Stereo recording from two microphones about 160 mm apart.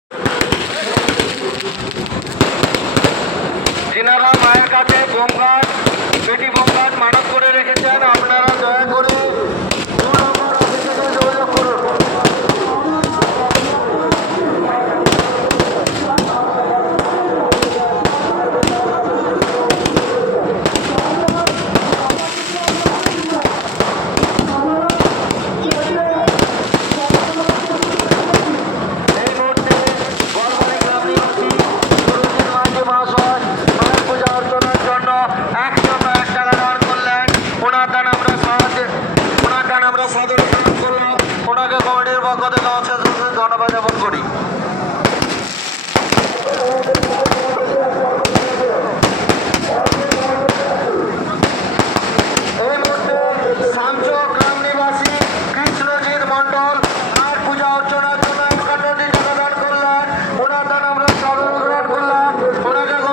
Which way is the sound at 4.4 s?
55° right (ahead or behind).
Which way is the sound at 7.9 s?
40° right (ahead or behind).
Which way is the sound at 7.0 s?
55° right (ahead or behind).